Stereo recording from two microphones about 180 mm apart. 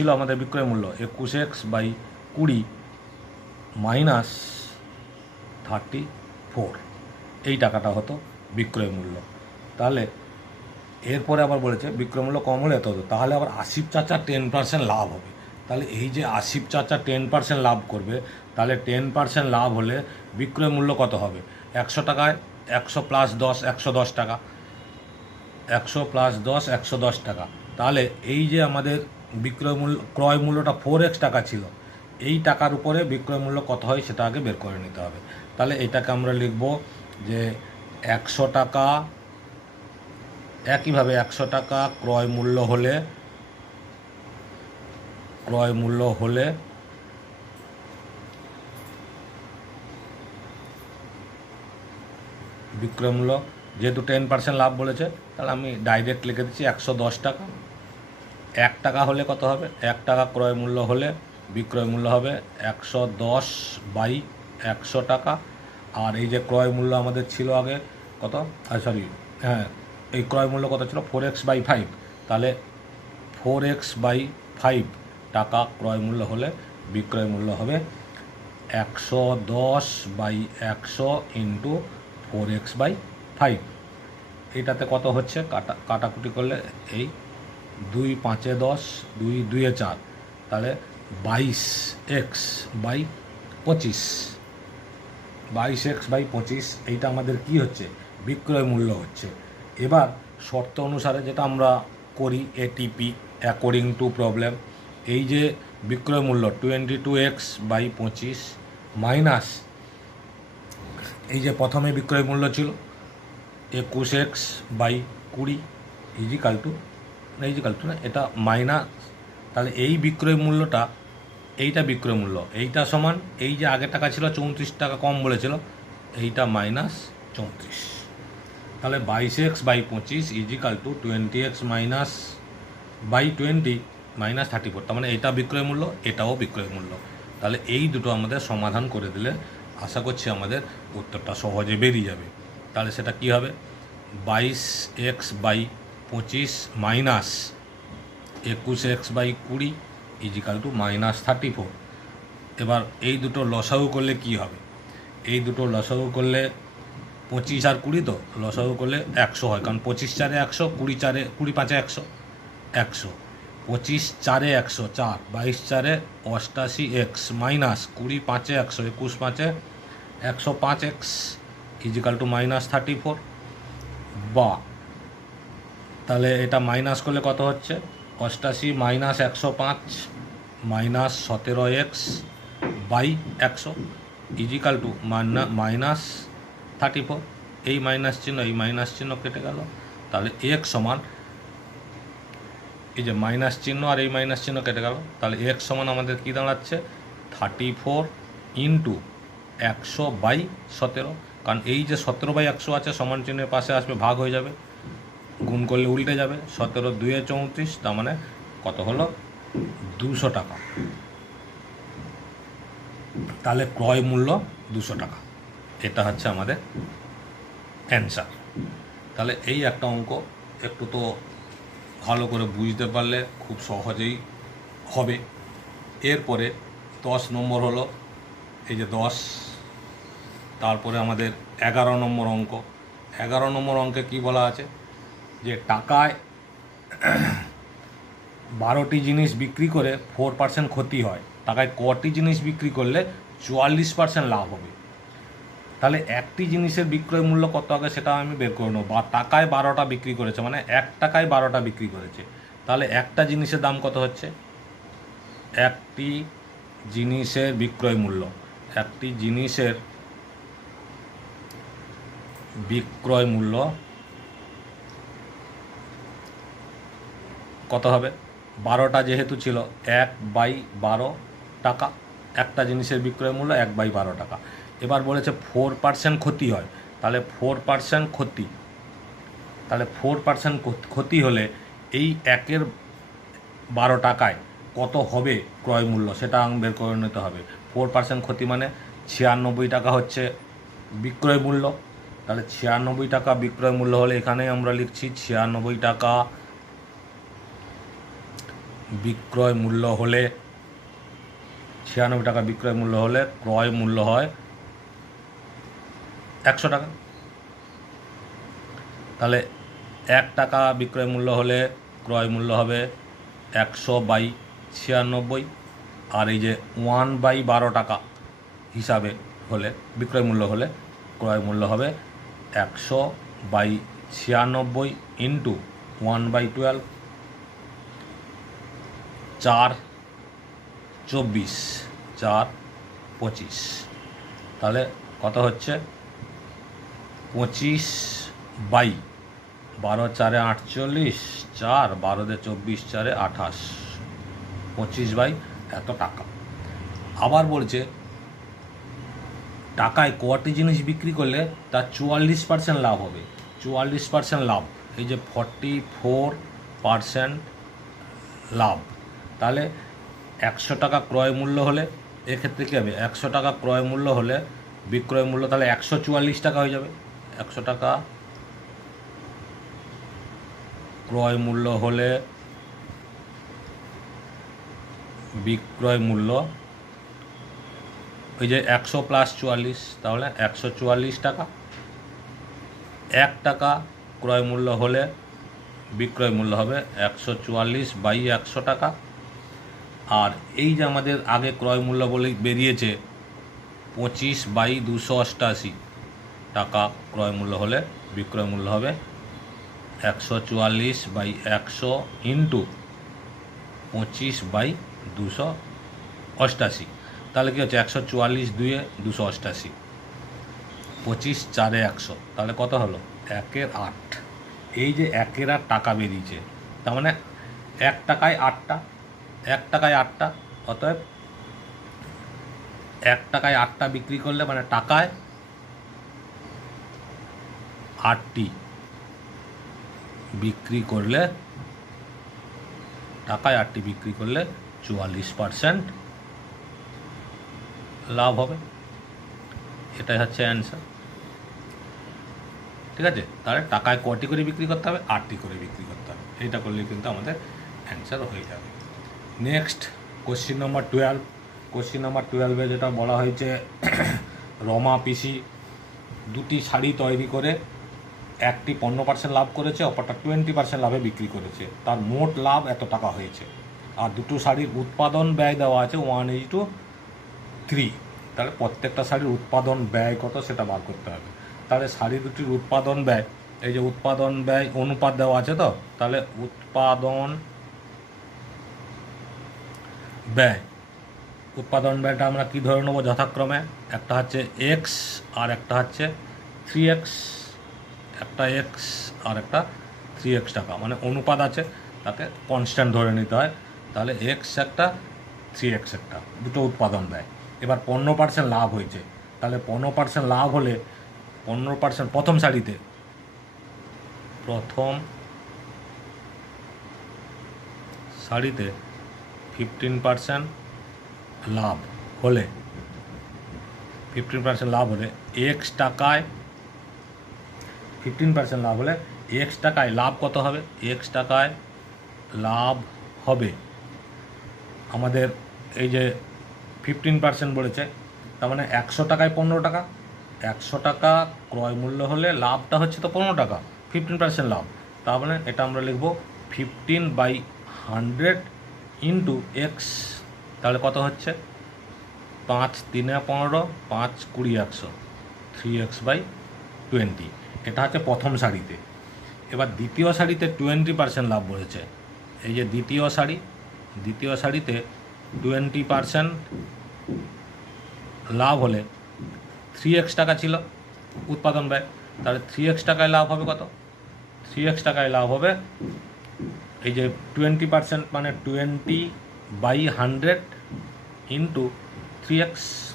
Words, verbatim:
ছিল আমাদের বিক্রয় মূল্য একুশ এক্স বাই কুড়ি মাইনাস থার্টি ফোর, এই টাকাটা হতো বিক্রয় মূল্য। তাহলে এরপরে আবার বলেছে বিক্রয় মূল্য কম হলে এত হতো, তাহলে আবার আসিফ চাচা টেন পার্সেন্ট লাভ হবে। তাহলে এই যে আসিফ চাচা টেন পার্সেন্ট লাভ করবে, তাহলে টেন পার্সেন্ট লাভ হলে বিক্রয় মূল্য কত হবে? একশো টাকায় একশো প্লাস দশ একশো দশ টাকা, একশো প্লাস দশ একশো দশ টাকা। তাহলে এই যে আমাদের বিক্রয় মূল্য ক্রয় মূল্যটা ফোর এক্স টাকা ছিল, এই টাকার উপরে বিক্রয় মূল্য কত হয় সেটা আগে বের করে নিতে হবে। তাহলে এটাকে আমরা লিখব যে একশো টাকা, একইভাবে একশো টাকা ক্রয় মূল্য হলে ক্রয় মূল্য হলে বিক্রয় মূল্য, যেহেতু টেন পার্সেন্ট লাভ বলেছে তাহলে আমি ডাইরেক্ট লিখে দিচ্ছি একশো দশ টাকা। এক টাকা হলে কত হবে? এক টাকা ক্রয় মূল্য হলে বিক্রয় মূল্য হবে একশো দশ বাই একশো টাকা। আর এই যে ক্রয় মূল্য আমাদের ছিল আগে কত, সরি হ্যাঁ এই ক্রয় মূল্য কত ছিল? Four x by five. তাহলে ফোর এক্স বাই ফাইভ টাকা ক্রয় মূল্য হলে বিক্রয় মূল্য হবে একশো দশ বাই একশো into four x by five. এইটাতে কত হচ্ছে? কাটা কাটাকুটি করলে এই দুই পাঁচে দশ, দুই দুইয়ে চার, তাহলে বাইশ এক্স বাই পঁচিশ, বাইশ এক্স বাই পঁচিশ এইটা আমাদের কি হচ্ছে? বিক্রয় মূল্য হচ্ছে। এবার শর্ত অনুসারে যেটা আমরা করি এটিপি অ্যাকর্ডিং টু প্রবলেম, এই যে বিক্রয় মূল্য টোয়েন্টি টু এক্স বাই পঁচিশ মাইনাস এই যে প্রথমে বিক্রয় মূল্য ছিল একুশ এক্স বাই কুড়ি ইজিকাল টু না ইজিকাল টু না এটা মাইনাস, তাহলে এই বিক্রয় মূল্যটা এইটা বিক্রয় মূল্য, এইটা সমান এই যে আগের টাকা ছিল চৌত্রিশ টাকা কম বলেছিল, এইটা মাইনাস চৌত্রিশ। তাহলে বাইশ এক্স বাই পঁচিশ is equal two twenty x minus by twenty minus thirty four, তার মানে এটা বিক্রয় মূল্য, এটাও বিক্রয় মূল্য। তাহলে এই দুটো আমাদের সমাধান করে দিলে আশা করছি আমাদের উত্তরটা সহজে বেরিয়ে যাবে। তাহলে সেটা কি হবে? বাইশ এক্স বাই পঁচিশ মাইনাস একুশ এক্স বাই কুড়ি is equal two minus thirty four. এবার এই দুটো লসাগু করলে কি হবে, এই দুটো লসাগু করলে পঁচিশ আর কুড়ি, তো লসাগু করলে একশো হয়, কারণ পঁচিশ চারে একশো, কুড়ি চারে কুড়ি পাঁচে একশো, একশো, পঁচিশ চারে একশো চার, বাইশ চারে অষ্টাশি এক্স মাইনাস কুড়ি পাঁচে একশো, একুশ পাঁচে একশো পাঁচ x is equal two minus thirty four. বা তাহলে এটা মাইনাস করলে কত হচ্ছে, অষ্টাশি মাইনাস একশো পাঁচ মাইনাস সতেরো এক্স বাই একশো is equal two minus thirty four. এই মাইনাস চিহ্ন এই মাইনাস চিহ্ন কেটে গেল, তাহলে এক্স সমান, এই যে মাইনাস চিহ্ন আর এই মাইনাস চিহ্ন কেটে গেল, তাহলে এক্স সমান আমাদের কী দাঁড়াচ্ছে, থার্টি ফোর ইন্টু একশো বাই সতেরো, কারণ এই যে সতেরো বাই একশো আছে সমান চিহ্নের পাশে আসবে ভাগ হয়ে যাবে, গুণ করলে উল্টে যাবে, সতেরো দুয়ে চৌত্রিশ, তার মানে কত হলো দুশো টাকা। তাহলে ক্রয় মূল্য দুশো টাকা, এটা হচ্ছে আমাদের অ্যান্সার। তাহলে এই একটা অঙ্ক একটু তো ভালো করে বুঝতে পারলে খুব সহজেই হবে। এরপরে দশ নম্বর হলো এই যে দশ, তারপরে আমাদের এগারো নম্বর অঙ্ক। এগারো নম্বর অঙ্কে কি বলা আছে, যে টাকায় বারোটি জিনিস বিক্রি করে ফোর পার্সেন্ট ক্ষতি হয়, টাকায় কটি জিনিস বিক্রি করলে চুয়াল্লিশ পার্সেন্ট লাভ হবে। তাহলে একটি জিনিসের বিক্রয় মূল্য কত আগে সেটা আমি বের করে নেব, বা টাকায় বারোটা বিক্রি করেছে মানে এক টাকায় বারোটা বিক্রি করেছে, তাহলে একটা জিনিসের দাম কত হচ্ছে, একটি জিনিসের বিক্রয় মূল্য, একটি জিনিসের বিক্রয় মূল্য কত হবে, বারোটা যেহেতু ছিল এক বাই বারো টাকা, একটা জিনিসের বিক্রয় মূল্য এক বাই বারো টাকা। এবার বলেছে ফোর পার্সেন্ট ক্ষতি হয়, তাহলে ফোর পার্সেন্ট ক্ষতি, তাহলে ফোর পার্সেন্ট ক্ষতি হলে এই একের বারো টাকায় কত হবে ক্রয় মূল্য সেটা আমি বের করে নিতে হবে। ফোর পার্সেন্ট ক্ষতি মানে ছিয়ানব্বই টাকা হচ্ছে বিক্রয় মূল্য, তাহলে ছিয়ানব্বই টাকা বিক্রয় মূল্য হলে এখানে আমরা লিখছি ছিয়ানব্বই টাকা বিক্রয় মূল্য হলে ছিয়ানব্বই টাকা বিক্রয় মূল্য হলে ক্রয় মূল্য হয় একশো টাকা। তাহলে এক টাকা বিক্রয় মূল্য হলে ক্রয় মূল্য হবে একশো বাই ছিয়ানব্বই, আর এই যে ওয়ান বাই বারো টাকা হিসাবে হলে বিক্রয় মূল্য হলে ক্রয় মূল্য হবে একশো বাই ছিয়ানব্বই ইন্টু ওয়ান বাই টুয়েলভ, চার চব্বিশ, চার পঁচিশ। তাহলে কত হচ্ছে পঁচিশ বাই বারো চারে আটচল্লিশ, চার বারোতে চব্বিশ, চারে আঠাশ, পঁচিশ বাই এত টাকা। আবার বলছে টাকায় কটি জিনিস বিক্রি করলে তার চুয়াল্লিশ পার্সেন্ট লাভ হবে। চুয়াল্লিশ পার্সেন্ট লাভ, এই যে ফর্টি ফোর পার্সেন্ট লাভ। তাহলে একশো টাকা ক্রয় মূল্য হলে এক্ষেত্রে কী হবে, একশো টাকা ক্রয় মূল্য হলে বিক্রয় মূল্য তাহলে একশো চুয়াল্লিশ টাকা হয়ে যাবে। একশো টাকা ক্রয় মূল্য হলে বিক্রয় মূল্য ওই যে একশো প্লাস চুয়াল্লিশ, তাহলে একশো চুয়াল্লিশ টাকা। এক টাকা ক্রয় মূল্য হলে বিক্রয় মূল্য হবে একশো চুয়াল্লিশ বাই একশো টাকা। আর এই যে আমাদের আগে ক্রয় মূল্য বলে বেরিয়েছে পঁচিশ বাই দুশো অষ্টাশি টাকা ক্রয় মূল্য হলে বিক্রয় মূল্য হবে একশো চুয়াল্লিশ বাই একশো ইন্টু পঁচিশ বাই দুশো অষ্টাশি। তাহলে কী হচ্ছে একশো চুয়াল্লিশ দুয়ে দুশো অষ্টাশি, পঁচিশ চারে একশো, তাহলে কত হলো একের আট। এই যে একের আট টাকা বেরিয়েছে, তার মানে এক টাকায় আটটা, এক টাকায় আটটা, অতএব এক টাকায় আটটা বিক্রি করলে মানে টাকায় আটটি বিক্রি করলে টাকায় আটটি বিক্রি করলে চুয়াল্লিশ পার্সেন্ট লাভ হবে। এটাই হচ্ছে অ্যান্সার। ঠিক আছে, তাহলে টাকায় কটি করে বিক্রি করতে হবে, আটটি করে বিক্রি করতে হবে। এইটা করলে কিন্তু আমাদের অ্যান্সার হয়ে যাবে। Next question number twelve. Question number টুয়েলভে যেটা বলা হয়েছে রমা পিসি দুটি শাড়ি তৈরি করে একটি পনেরো পার্সেন্ট লাভ করেছে, অপরটা টোয়েন্টি পার্সেন্ট লাভে বিক্রি করেছে। তার মোট লাভ এত টাকা হয়েছে। আর দুটো শাড়ির উৎপাদন ব্যয় দেওয়া আছে ওয়ান ইজ টু থ্রি। তাহলে প্রত্যেকটা শাড়ির উৎপাদন ব্যয় কত সেটা বার করতে হবে। তাহলে শাড়ি দুটির উৎপাদন ব্যয়, এই যে উৎপাদন ব্যয় অনুপাত দেওয়া আছে, তো তাহলে উৎপাদন ব্যয়, উৎপাদন ব্যয়টা আমরা কী ধরে নেবো যথাক্রমে, একটা হচ্ছে এক্স আর একটা হচ্ছে থ্রি এক্স, একটা এক্স আর একটা থ্রি এক্স টাকা, মানে অনুপাত আছে তাকে কনস্ট্যান্ট ধরে নিতে হয়। তাহলে এক্স একটা থ্রি এক্স একটা, দুটো উৎপাদন ব্যয়। এবার পনেরো পার্সেন্ট লাভ হয়েছে, তাহলে পনেরো পার্সেন্ট লাভ হলে পনেরো পার্সেন্ট প্রথম শাড়িতে, প্রথম শাড়িতে ফিফটিন পার্সেন্ট লাভ হলে ফিফটিন পার্সেন্ট লাভ হলে এক্স টাকায় ফিফটিন পার্সেন্ট লাভ হলে এক্স টাকায় লাভ কত হবে, এক্স টাকায় লাভ হবে আমাদের এই যে ফিফটিন পার্সেন্ট বলেছে, তার মানে একশো টাকায় পনেরো টাকা, একশো টাকা ক্রয় মূল্য হলে লাভটা হচ্ছে তো পনেরো টাকা, ফিফটিন পার্সেন্ট লাভ। তার মানে এটা আমরা লিখব fifteen by hundred into x. তাহলে কত হচ্ছে পাঁচ তিনে পনেরো, পাঁচ কুড়ি একশো, থ্রি এক্স বাই টোয়েন্টি। এটা হচ্ছে প্রথম শাড়িতে। এবার দ্বিতীয় শাড়িতে টোয়েন্টি পার্সেন্ট লাভ বলেছে। এই যে দ্বিতীয় শাড়ি, দ্বিতীয় শাড়িতে টোয়েন্টি পার্সেন্ট লাভ হলে থ্রি এক্স টাকা ছিল উৎপাদন ব্যয়, তাহলে থ্রি এক্স টাকায় লাভ হবে কত, থ্রি এক্স টাকায় লাভ হবে এই যে টোয়েন্টি পার্সেন্ট মানে twenty by hundred into three x.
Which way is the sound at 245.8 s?
5° left (ahead or behind).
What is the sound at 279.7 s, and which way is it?
A man's voice, 5° left (ahead or behind).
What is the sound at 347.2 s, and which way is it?
Speech, centre (ahead or behind).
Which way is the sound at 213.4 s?
5° left (ahead or behind).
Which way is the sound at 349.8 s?
10° left (ahead or behind).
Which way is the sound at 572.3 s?
10° left (ahead or behind).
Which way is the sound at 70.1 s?
15° left (ahead or behind).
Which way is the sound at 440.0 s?
Centre (ahead or behind).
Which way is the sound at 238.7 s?
10° left (ahead or behind).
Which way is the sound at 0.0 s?
5° left (ahead or behind).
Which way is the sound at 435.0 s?
5° left (ahead or behind).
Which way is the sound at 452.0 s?
15° left (ahead or behind).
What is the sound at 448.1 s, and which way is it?
A man's voice, centre (ahead or behind).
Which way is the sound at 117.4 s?
5° left (ahead or behind).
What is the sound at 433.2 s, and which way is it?
A man's voice, centre (ahead or behind).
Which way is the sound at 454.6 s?
25° left (ahead or behind).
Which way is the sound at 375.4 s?
Centre (ahead or behind).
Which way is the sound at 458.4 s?
15° left (ahead or behind).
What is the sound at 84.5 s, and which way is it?
Speech, 10° left (ahead or behind).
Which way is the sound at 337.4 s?
Centre (ahead or behind).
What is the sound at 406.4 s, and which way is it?
Speech, 5° left (ahead or behind).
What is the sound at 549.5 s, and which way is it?
A man's voice, 5° left (ahead or behind).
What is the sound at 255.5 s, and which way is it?
A man's voice, 5° right (ahead or behind).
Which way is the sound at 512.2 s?
5° right (ahead or behind).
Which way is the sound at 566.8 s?
5° left (ahead or behind).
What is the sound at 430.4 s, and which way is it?
A man's voice, centre (ahead or behind).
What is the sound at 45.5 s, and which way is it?
Speech, 5° right (ahead or behind).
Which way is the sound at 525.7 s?
5° left (ahead or behind).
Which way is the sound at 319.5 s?
Centre (ahead or behind).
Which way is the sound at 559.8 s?
Centre (ahead or behind).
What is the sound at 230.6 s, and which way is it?
A man's voice, centre (ahead or behind).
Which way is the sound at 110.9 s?
20° left (ahead or behind).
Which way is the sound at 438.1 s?
5° left (ahead or behind).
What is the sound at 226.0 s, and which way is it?
A man's voice, centre (ahead or behind).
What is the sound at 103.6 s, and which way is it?
Speech, 5° left (ahead or behind).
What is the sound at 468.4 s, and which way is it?
A man's voice, 10° left (ahead or behind).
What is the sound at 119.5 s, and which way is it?
Speech, 10° left (ahead or behind).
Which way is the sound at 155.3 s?
10° left (ahead or behind).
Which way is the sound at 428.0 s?
5° right (ahead or behind).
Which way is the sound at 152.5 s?
5° right (ahead or behind).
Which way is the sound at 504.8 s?
5° right (ahead or behind).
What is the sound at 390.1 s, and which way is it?
A man's voice, 10° left (ahead or behind).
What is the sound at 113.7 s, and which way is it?
Speech, 5° left (ahead or behind).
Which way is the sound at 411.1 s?
Centre (ahead or behind).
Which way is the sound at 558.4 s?
5° right (ahead or behind).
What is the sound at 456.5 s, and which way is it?
Speech, 25° left (ahead or behind).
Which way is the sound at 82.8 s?
5° left (ahead or behind).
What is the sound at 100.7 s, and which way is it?
Speech, 5° right (ahead or behind).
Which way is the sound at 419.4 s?
Centre (ahead or behind).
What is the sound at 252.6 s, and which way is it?
A man's voice, 5° right (ahead or behind).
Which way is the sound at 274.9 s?
5° right (ahead or behind).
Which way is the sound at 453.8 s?
20° left (ahead or behind).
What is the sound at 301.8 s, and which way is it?
A man's voice, 10° left (ahead or behind).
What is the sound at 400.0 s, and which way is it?
A man's voice, 5° left (ahead or behind).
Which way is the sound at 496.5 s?
15° left (ahead or behind).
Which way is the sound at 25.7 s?
Centre (ahead or behind).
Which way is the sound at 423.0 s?
5° left (ahead or behind).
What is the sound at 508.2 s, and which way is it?
Speech, 5° right (ahead or behind).